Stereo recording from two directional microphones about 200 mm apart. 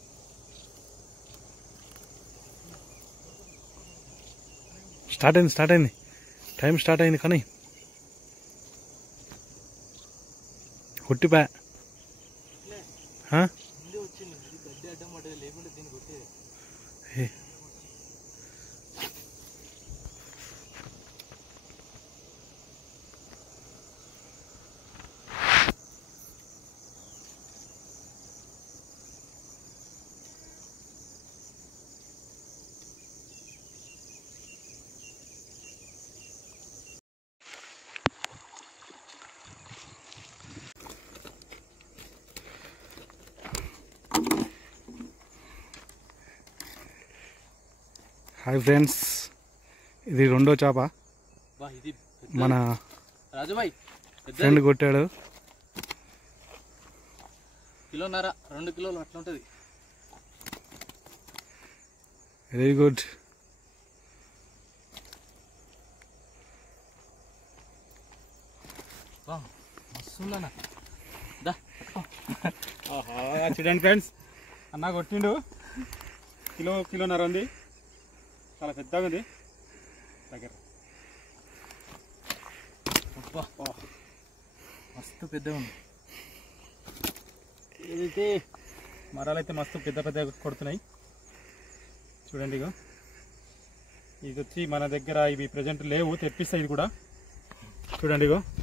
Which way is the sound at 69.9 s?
Centre (ahead or behind).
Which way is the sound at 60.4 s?
5° left (ahead or behind).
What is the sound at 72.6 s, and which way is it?
Livestock, 40° left (ahead or behind).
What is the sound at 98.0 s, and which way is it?
Speech, 35° left (ahead or behind).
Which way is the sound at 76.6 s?
Centre (ahead or behind).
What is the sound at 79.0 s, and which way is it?
Speech, centre (ahead or behind).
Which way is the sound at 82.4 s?
Centre (ahead or behind).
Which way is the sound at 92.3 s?
Centre (ahead or behind).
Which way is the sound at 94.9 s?
25° left (ahead or behind).